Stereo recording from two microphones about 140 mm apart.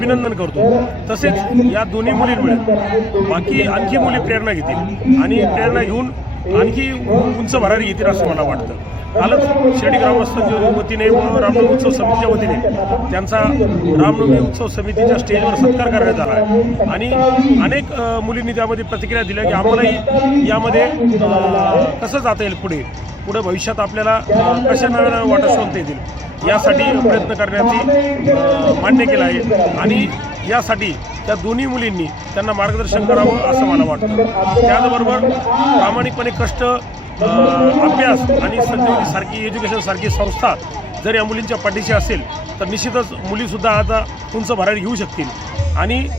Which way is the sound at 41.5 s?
25° right (ahead or behind).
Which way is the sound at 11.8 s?
35° right (ahead or behind).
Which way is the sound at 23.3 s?
5° right (ahead or behind).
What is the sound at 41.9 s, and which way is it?
Speech, 10° right (ahead or behind).